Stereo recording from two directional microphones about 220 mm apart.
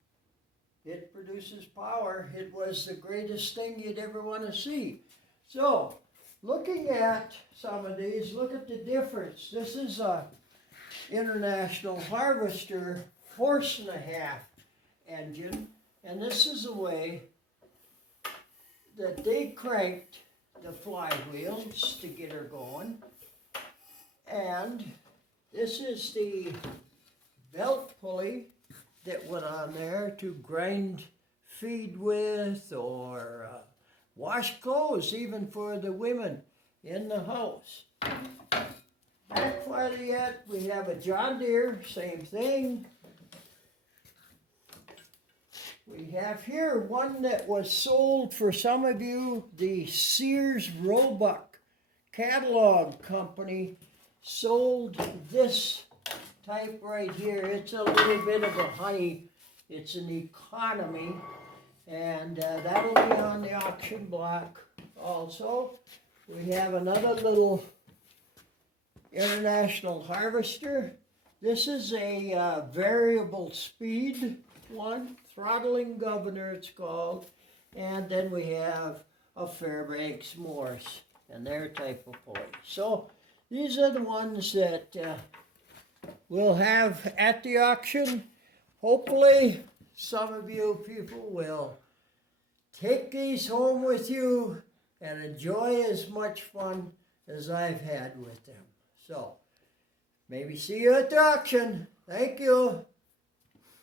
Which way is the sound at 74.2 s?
15° right (ahead or behind).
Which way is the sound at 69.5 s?
35° right (ahead or behind).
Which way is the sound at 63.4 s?
25° right (ahead or behind).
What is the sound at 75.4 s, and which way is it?
Speech, 25° right (ahead or behind).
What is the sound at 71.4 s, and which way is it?
Speech, 25° right (ahead or behind).